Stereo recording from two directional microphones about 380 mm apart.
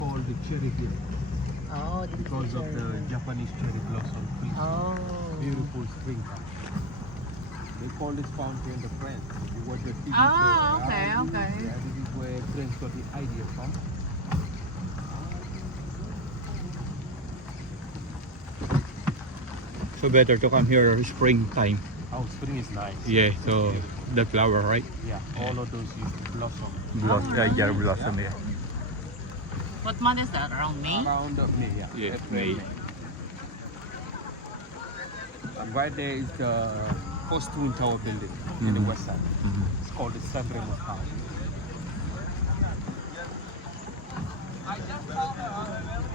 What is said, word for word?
called the cherry hill. Oh, because of the Japanese cherry blossom trees. Oh. Beautiful springtime. They call this fountain the French. It was the T V oh, okay, yeah, okay. Yeah, this is where French got the idea from. So better to come here springtime. Oh, spring is nice. Yeah, so yeah. The flower, right? Yeah, all yeah. of those blossom. Blossom, oh, yeah, blossom, yeah. yeah. What month is that? Around May? Around May, yeah. Yeah, May. May. And right there is the first twin tower building mm-hmm. in the west side. Mm-hmm. It's called the Sanremo Tower.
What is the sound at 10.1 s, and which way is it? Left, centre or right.
Speech, right.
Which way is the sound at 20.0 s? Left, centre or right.
Centre.